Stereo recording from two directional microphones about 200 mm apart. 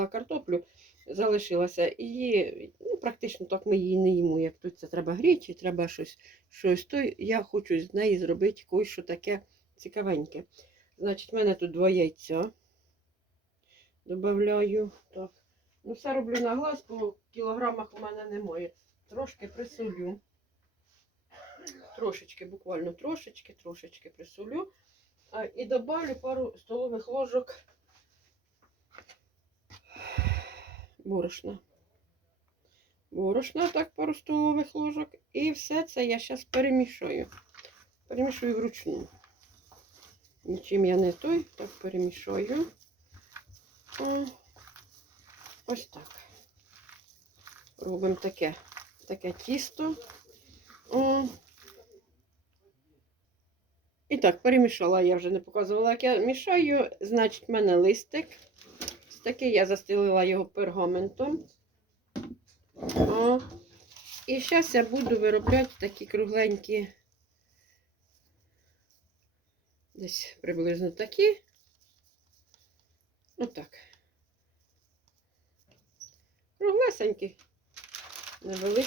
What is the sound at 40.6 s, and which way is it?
Speech, 40° right (ahead or behind).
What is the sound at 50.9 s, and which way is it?
Speech, 40° right (ahead or behind).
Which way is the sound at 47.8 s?
40° right (ahead or behind).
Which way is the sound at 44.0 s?
40° right (ahead or behind).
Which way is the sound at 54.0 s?
45° right (ahead or behind).